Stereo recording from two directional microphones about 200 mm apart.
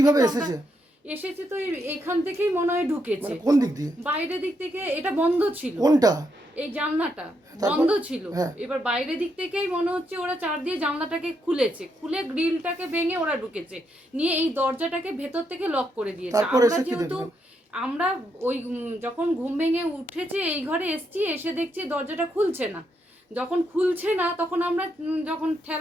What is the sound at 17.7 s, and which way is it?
A woman's voice, 5° right (ahead or behind).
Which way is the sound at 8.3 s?
15° right (ahead or behind).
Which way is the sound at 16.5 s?
15° right (ahead or behind).